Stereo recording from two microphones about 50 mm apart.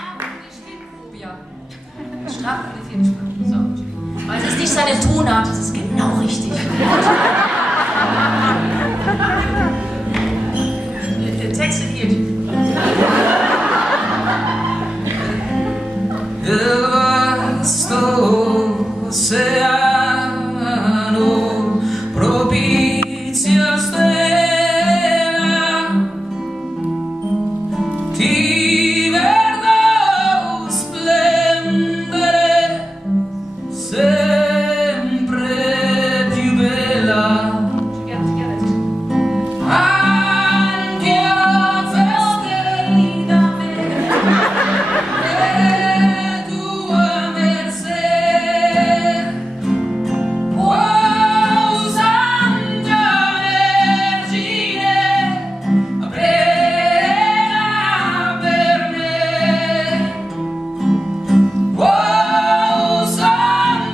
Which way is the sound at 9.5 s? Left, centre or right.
Centre.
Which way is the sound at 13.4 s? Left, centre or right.
Centre.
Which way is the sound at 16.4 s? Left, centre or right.
Centre.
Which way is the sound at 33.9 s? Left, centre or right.
Centre.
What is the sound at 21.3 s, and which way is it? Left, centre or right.
Music, centre.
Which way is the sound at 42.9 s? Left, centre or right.
Centre.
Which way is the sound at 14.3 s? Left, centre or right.
Centre.